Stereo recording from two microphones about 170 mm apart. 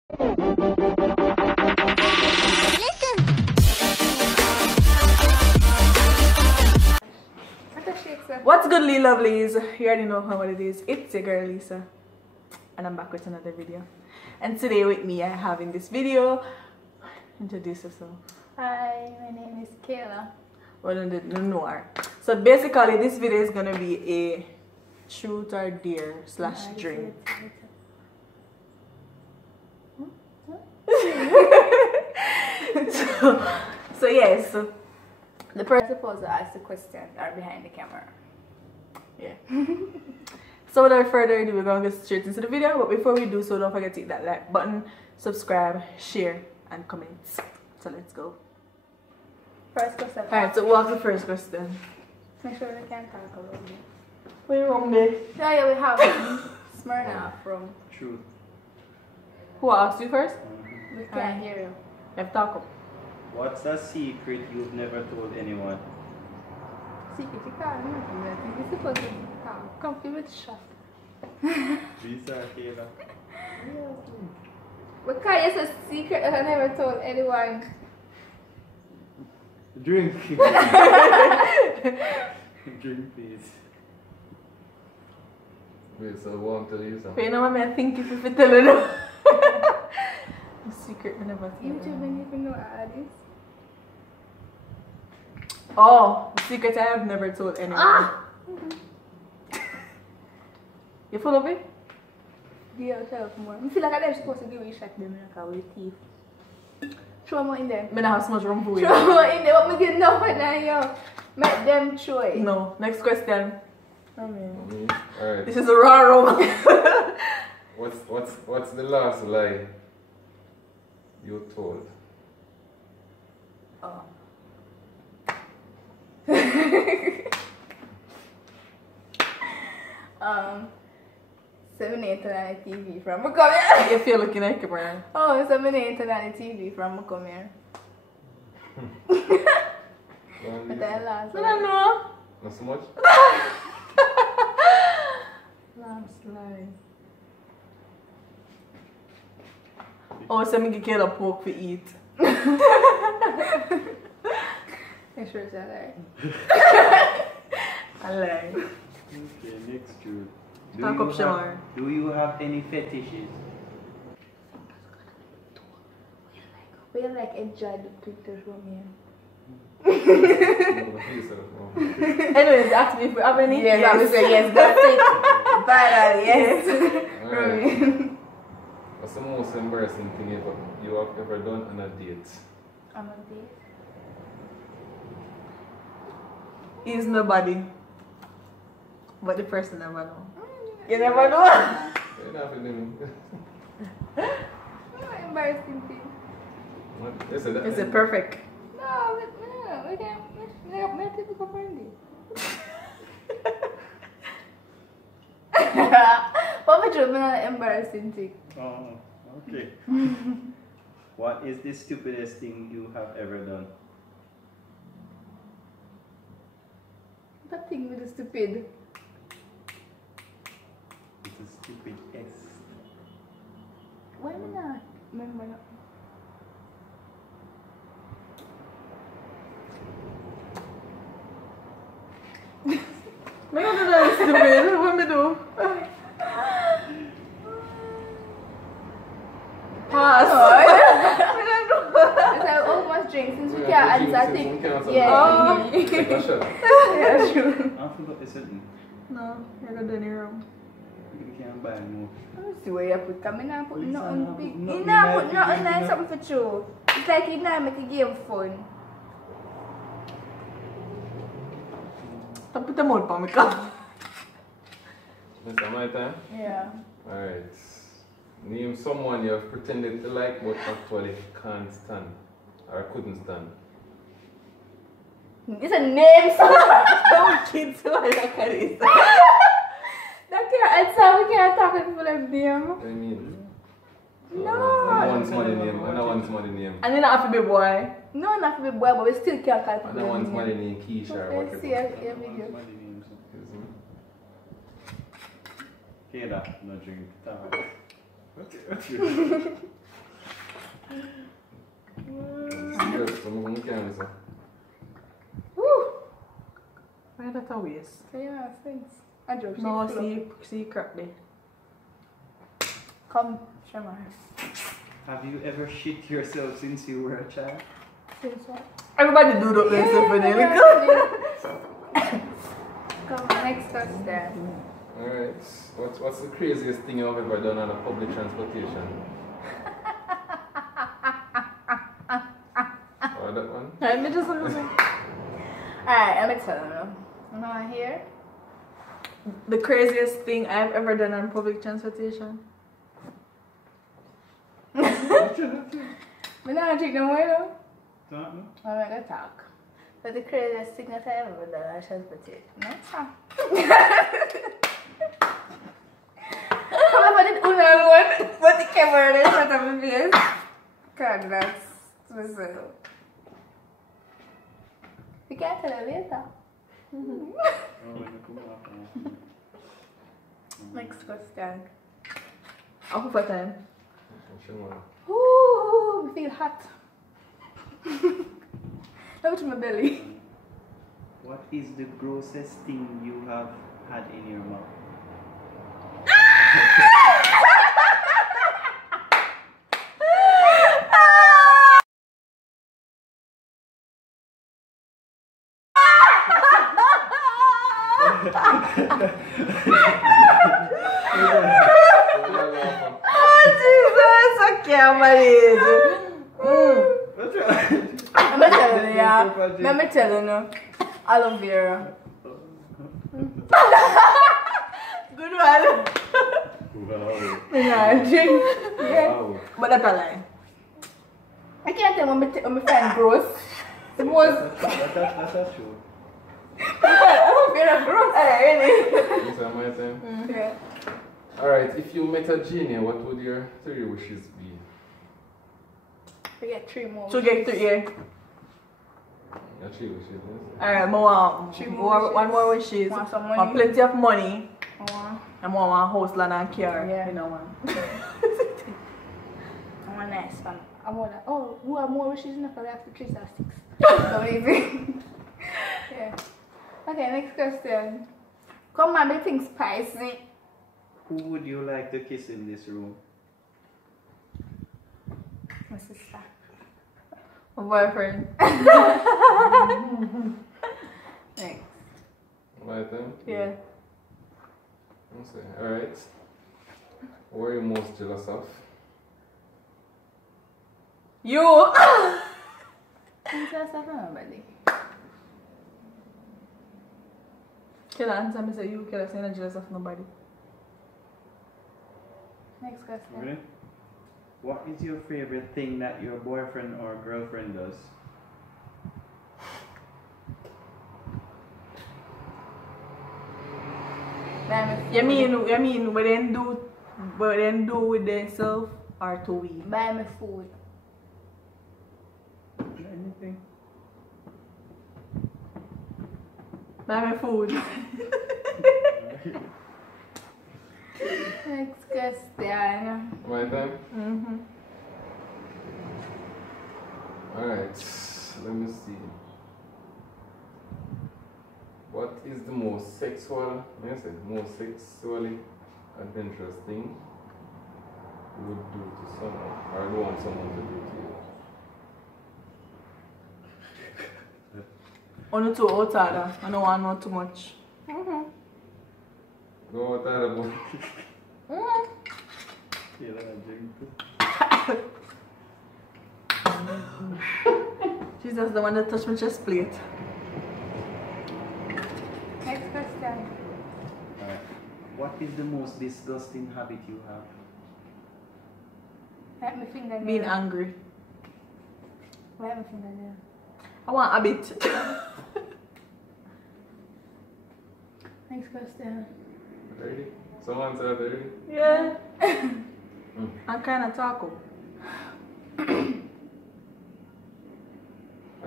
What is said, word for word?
What's good, Lee Lovelies? You already know how it is. It's your girl Lisa, and I'm back with another video. And today with me I have in this video, introduce yourself. Hi, my name is Kayla. Well, no, no, no. So basically this video is gonna be a truth or dare slash drink. so, so yes, so the person supposed to ask the question are behind the camera. Yeah. So without further ado, we're gonna get straight into the video. But before we do so, don't forget to hit that like button, subscribe, share, and comment. So let's go. First question. Alright, so what's the first question? Make sure we can talk a little bit. What do you want me? Yeah, yeah, we have Smyrna from Truth. Who asked you first? Mm-hmm. We can't hear you. You have to talk. What's a secret you've never told anyone? Secret you can't know. I think you're supposed to talk. Come give it a shot. Lisa, Kayla. Because it's a secret that I never told anyone. Drink. Drink, please. Wait, so I won't tell you something. Wait, no, I think if you tell you. The secret I never told. You don't even know what it is. Oh, the secret I have never told anyone. Ah! Mm-hmm. You full of it? Give yourself more. I feel like I'm supposed to give you a shot them like with teeth. Throw more in there. I don't have so much room for you. Throw more in there. What me get no more than you? Make them throw it. No. Next question. I mean, mm-hmm. Alright. This is a raw room. what's what's what's the last lie you told? Oh. um seven eight on the T V from me come here. If you're looking at camera. Oh, seven eight on the T V from me come here. But that last I don't know. Not so much? Last lie. Oh, so me get a pork for eat. I'm sure it's a lie. I lie. Okay, next truth. Do, you have, do you have any fetishes? We like enjoy the Twitter from here. Anyways, ask me if we have any. Yes, yeah, we say yes. That's it. Viral, yes. Right. What's the most embarrassing thing you have ever done on a date? On a date? Is nobody but the person never know. You never know. You never know. No embarrassing thing. What? Is it, is it perfect? No, no, no. We can't. We have no typical friendly. What would you mean an embarrassing thing? Oh, okay. What is the stupidest thing you have ever done? That thing with the stupid. It's a stupid S. Why not? Remember not. I don't know that stupid. What me do? Pass. I don't know. It's like almost drink since we can't answer things. Yeah. Oh. Yeah, true. I forgot the setting. No, you're not doing it wrong. You can't buy more. Let's see where you put. Come in and put nothing big. You not put nothing and something for you. It's like you not make a game fun. Put the mood on me, come. Is that my time? Yeah. Alright. Name someone you have pretended to like but actually can't stand or couldn't stand. It's a name someone. Don't kids who are like this. That can't answer. We can't talk to people like them. I mean. No. One somebody name. Another one somebody name. And then have to be boy. No, not to be boy, but we still can't call people. And then one somebody named Keisha or whatever. See a video. Kayla, no drink. Okay, okay. Woo! Why that a waste? Yeah, thanks. I joke. No, see, see, crack there. Komm, schau mal. Have you ever shit yourself since you were a child? Since what? Everybody do that like so funny. Come on, next question. Alright. What's what's the craziest thing you've ever done on a public transportation? Oh, that one? Let me just listen. Alright, let me tell you. You know here? The craziest thing I've ever done on public transportation. But now I'm taking away though. Don't know. Alright, let's talk. But the craziest thing that I ever done on transportation. No, sir. Come on, I did una one. What the camera is front of my face. God, that's bizarre. You can't tell me later. Next question. I'll put time. Ooh, I feel hot. Look to my belly. What is the grossest thing you have had in your mouth? Oh, Jesus, okay, marido. Mm. I'm telling you, yeah. I'm telling you. Aloe vera. Good one. Wow. Yeah, drink. Yeah. But that's a lie. I can't tell when I find gross. It was. That's not true. Aloe vera gross. Really? This is my time. Mm. Yeah. Alright, if you met a genie, what would your three wishes be? I get three more. So get three, yeah. Yeah, three wishes. Alright, more, three more wishes. One more wishes. Want some money? Want plenty of money. I want. And more want house, land and car. Yeah. You know one. I want a nice one. I want a, oh, who have more wishes enough? I have to three or six. So easy. Yeah. Okay, next question. Come on, make things spicy. Who would you like to kiss in this room? My sister. My boyfriend. Thanks. My turn? Yeah. Okay. Alright. What are you most jealous of? You! I'm jealous of nobody. Can I answer me say you? Can I say I'm jealous of nobody? Next question. Okay. What is your favorite thing that your boyfriend or girlfriend does? You mean you mean what they do what they do with themselves or to we? Buy me food. Anything. Buy me food. Next question. My time? Mm-hmm. Alright, let me see. What is the most sexual, I say, most sexually adventurous thing you would do to someone, or you want someone to do to you? Only two outside, I don't want not too much. Mm-hmm. Go outside about it. Mm-hmm. Yeah, I drink too. Jesus, the one that touched my chest plate. Next question. Alright. What is the most disgusting habit you have? Let me finger nail. Being angry. Let me finger nail. I want a bit. Next question. Ready? Someone said ready? Yeah. mm. I'm kind of taco.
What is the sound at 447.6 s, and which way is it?
Chuckle, centre (ahead or behind).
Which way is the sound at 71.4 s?
5° right (ahead or behind).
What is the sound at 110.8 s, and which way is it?
A woman's voice, centre (ahead or behind).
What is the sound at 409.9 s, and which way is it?
Speech, 15° right (ahead or behind).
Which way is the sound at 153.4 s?
15° right (ahead or behind).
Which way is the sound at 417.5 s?
Centre (ahead or behind).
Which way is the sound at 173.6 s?
10° right (ahead or behind).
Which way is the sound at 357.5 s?
5° right (ahead or behind).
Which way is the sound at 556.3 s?
Centre (ahead or behind).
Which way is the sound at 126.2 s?
10° right (ahead or behind).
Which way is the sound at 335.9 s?
10° right (ahead or behind).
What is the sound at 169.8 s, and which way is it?
Laughter, 5° right (ahead or behind).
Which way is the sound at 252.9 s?
10° right (ahead or behind).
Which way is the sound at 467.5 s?
5° left (ahead or behind).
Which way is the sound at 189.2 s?
5° left (ahead or behind).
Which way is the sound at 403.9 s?
Centre (ahead or behind).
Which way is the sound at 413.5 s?
Centre (ahead or behind).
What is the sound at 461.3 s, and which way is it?
Speech, 50° left (ahead or behind).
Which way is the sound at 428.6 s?
10° right (ahead or behind).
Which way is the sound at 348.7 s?
5° right (ahead or behind).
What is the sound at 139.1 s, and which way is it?
A woman's voice, 15° right (ahead or behind).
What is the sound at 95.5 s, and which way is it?
A woman's voice, centre (ahead or behind).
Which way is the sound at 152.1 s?
10° right (ahead or behind).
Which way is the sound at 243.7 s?
10° right (ahead or behind).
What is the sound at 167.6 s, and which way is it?
Speech, centre (ahead or behind).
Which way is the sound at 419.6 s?
Centre (ahead or behind).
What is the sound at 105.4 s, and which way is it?
Speech, 10° right (ahead or behind).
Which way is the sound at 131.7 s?
10° right (ahead or behind).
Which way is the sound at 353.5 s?
10° right (ahead or behind).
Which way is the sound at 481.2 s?
5° left (ahead or behind).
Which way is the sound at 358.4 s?
15° right (ahead or behind).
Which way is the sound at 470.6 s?
5° left (ahead or behind).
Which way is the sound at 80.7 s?
10° right (ahead or behind).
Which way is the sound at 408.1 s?
5° left (ahead or behind).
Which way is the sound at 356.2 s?
Centre (ahead or behind).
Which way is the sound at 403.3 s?
Centre (ahead or behind).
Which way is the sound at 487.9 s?
5° left (ahead or behind).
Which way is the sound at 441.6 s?
5° right (ahead or behind).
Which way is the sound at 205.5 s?
10° right (ahead or behind).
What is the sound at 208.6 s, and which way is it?
Speech, 50° left (ahead or behind).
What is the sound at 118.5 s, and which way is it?
Speech, 30° left (ahead or behind).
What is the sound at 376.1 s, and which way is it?
A woman's voice, 10° right (ahead or behind).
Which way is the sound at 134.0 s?
Centre (ahead or behind).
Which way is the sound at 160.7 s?
Centre (ahead or behind).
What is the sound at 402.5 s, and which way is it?
Chuckle, centre (ahead or behind).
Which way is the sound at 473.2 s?
Centre (ahead or behind).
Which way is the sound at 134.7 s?
10° right (ahead or behind).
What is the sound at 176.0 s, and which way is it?
A woman's voice, 10° right (ahead or behind).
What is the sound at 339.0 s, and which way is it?
A woman's voice, centre (ahead or behind).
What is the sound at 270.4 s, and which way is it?
Speech, centre (ahead or behind).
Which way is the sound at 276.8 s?
10° right (ahead or behind).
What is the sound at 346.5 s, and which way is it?
A woman's voice, 10° right (ahead or behind).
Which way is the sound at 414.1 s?
Centre (ahead or behind).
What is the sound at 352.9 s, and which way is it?
A woman's voice, 10° right (ahead or behind).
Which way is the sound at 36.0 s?
10° right (ahead or behind).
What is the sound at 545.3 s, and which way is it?
Speech, centre (ahead or behind).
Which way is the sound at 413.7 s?
20° right (ahead or behind).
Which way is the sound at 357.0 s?
15° right (ahead or behind).